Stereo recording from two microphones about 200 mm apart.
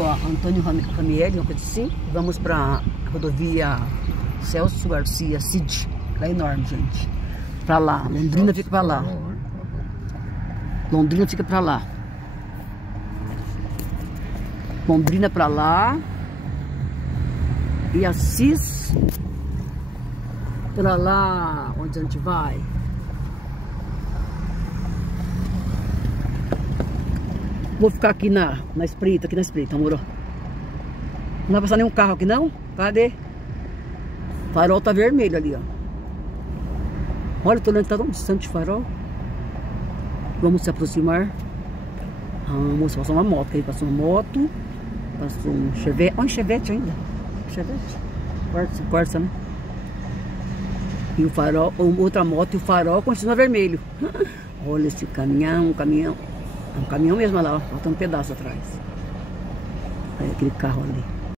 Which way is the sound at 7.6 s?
5° right (ahead or behind).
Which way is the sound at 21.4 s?
20° left (ahead or behind).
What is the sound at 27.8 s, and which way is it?
Speech, 45° right (ahead or behind).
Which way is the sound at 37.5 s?
60° right (ahead or behind).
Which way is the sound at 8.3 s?
25° right (ahead or behind).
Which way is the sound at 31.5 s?
40° right (ahead or behind).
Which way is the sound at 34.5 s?
60° right (ahead or behind).